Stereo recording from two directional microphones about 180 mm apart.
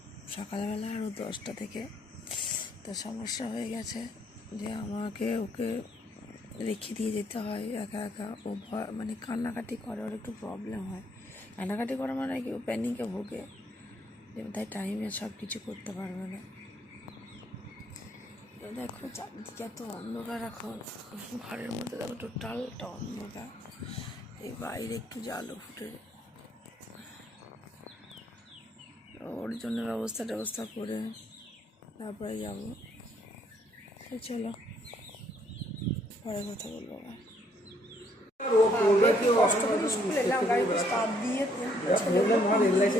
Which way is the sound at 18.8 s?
15° left (ahead or behind).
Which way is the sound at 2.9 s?
20° left (ahead or behind).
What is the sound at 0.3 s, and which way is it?
Speech, 30° left (ahead or behind).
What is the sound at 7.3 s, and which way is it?
Speech, 30° left (ahead or behind).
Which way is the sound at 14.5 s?
10° left (ahead or behind).